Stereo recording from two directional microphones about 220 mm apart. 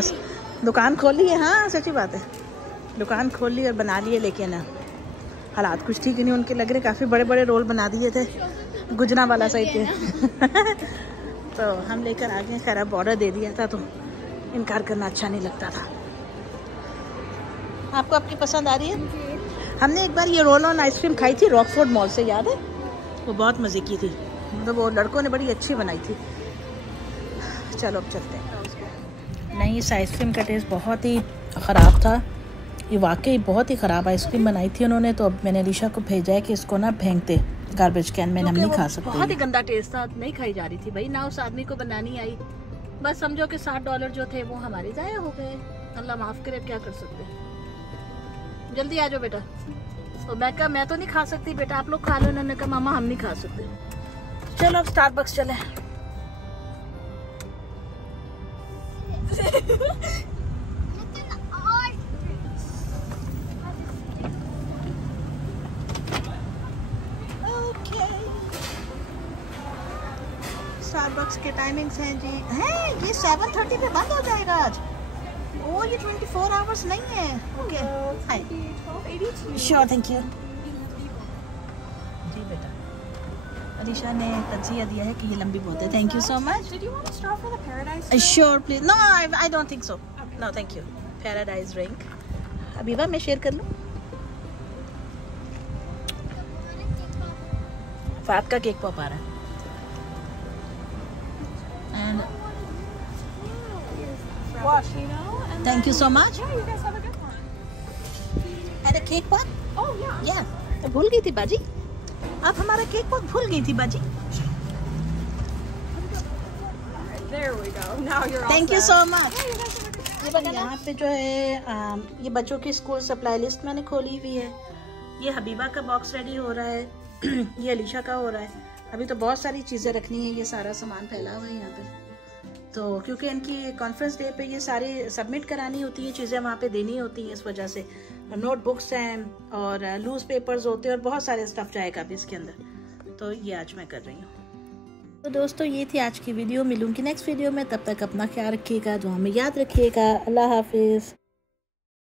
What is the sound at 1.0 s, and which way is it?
A woman's voice, centre (ahead or behind).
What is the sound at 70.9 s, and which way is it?
Speech, 10° right (ahead or behind).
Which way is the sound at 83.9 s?
10° right (ahead or behind).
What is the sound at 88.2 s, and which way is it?
A woman's voice, 30° right (ahead or behind).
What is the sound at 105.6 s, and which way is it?
A woman's voice, 20° right (ahead or behind).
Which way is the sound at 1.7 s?
10° right (ahead or behind).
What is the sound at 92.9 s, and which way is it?
Speech, 5° left (ahead or behind).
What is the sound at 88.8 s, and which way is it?
A woman's voice, 15° right (ahead or behind).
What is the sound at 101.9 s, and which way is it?
Music, 20° right (ahead or behind).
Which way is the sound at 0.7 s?
10° right (ahead or behind).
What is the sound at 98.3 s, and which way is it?
Speech, centre (ahead or behind).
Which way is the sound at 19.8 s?
15° right (ahead or behind).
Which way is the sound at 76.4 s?
5° right (ahead or behind).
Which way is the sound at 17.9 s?
Centre (ahead or behind).